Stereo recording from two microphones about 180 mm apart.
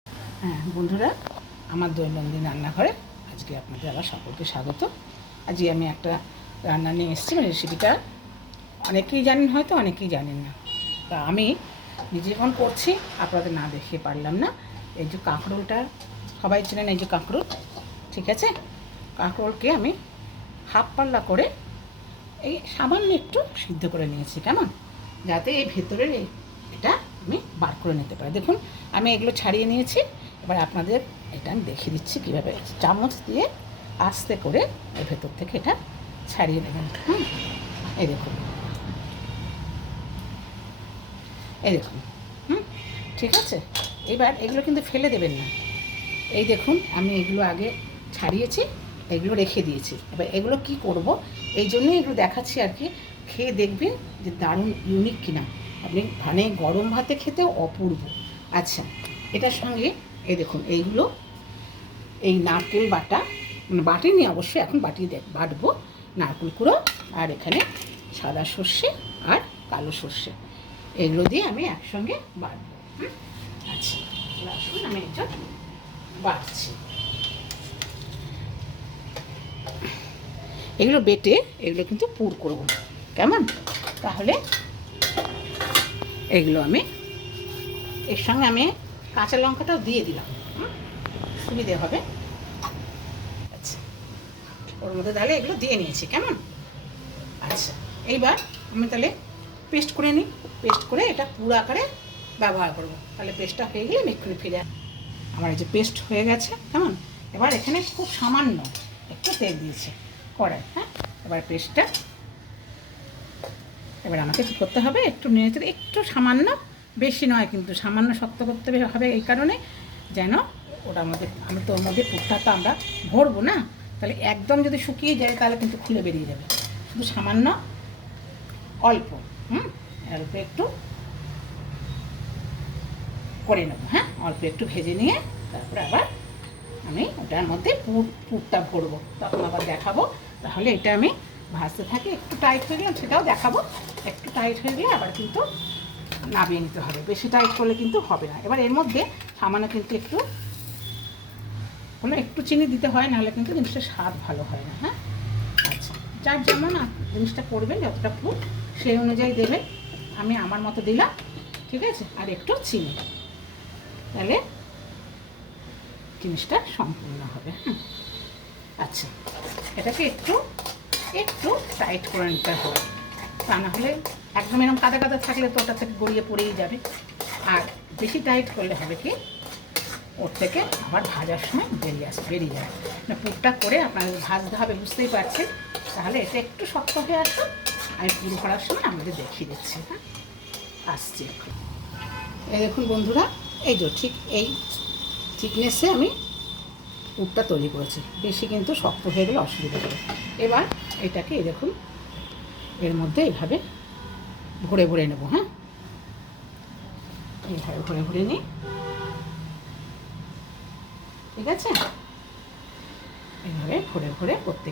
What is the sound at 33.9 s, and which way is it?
Speech, 65° left (ahead or behind).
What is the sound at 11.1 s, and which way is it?
Speech, 50° left (ahead or behind).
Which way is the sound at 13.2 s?
70° left (ahead or behind).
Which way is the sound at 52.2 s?
60° left (ahead or behind).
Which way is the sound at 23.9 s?
65° left (ahead or behind).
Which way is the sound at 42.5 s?
80° left.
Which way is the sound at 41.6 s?
75° left (ahead or behind).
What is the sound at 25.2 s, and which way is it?
Speech, 50° left (ahead or behind).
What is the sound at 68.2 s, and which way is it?
A woman's voice, 55° left (ahead or behind).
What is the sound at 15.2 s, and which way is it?
Speech, 60° left (ahead or behind).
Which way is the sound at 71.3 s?
40° left (ahead or behind).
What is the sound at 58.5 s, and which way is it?
A woman's voice, 55° left (ahead or behind).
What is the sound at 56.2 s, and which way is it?
Speech, 45° left (ahead or behind).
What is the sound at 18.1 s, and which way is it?
Speech, 70° left (ahead or behind).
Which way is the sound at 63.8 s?
60° left (ahead or behind).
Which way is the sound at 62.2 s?
40° left (ahead or behind).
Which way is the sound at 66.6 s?
40° left (ahead or behind).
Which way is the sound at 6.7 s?
70° left (ahead or behind).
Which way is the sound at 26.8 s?
65° left (ahead or behind).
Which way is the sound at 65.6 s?
65° left (ahead or behind).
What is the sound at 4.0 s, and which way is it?
Speech, 65° left (ahead or behind).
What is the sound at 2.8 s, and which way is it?
Speech, 60° left (ahead or behind).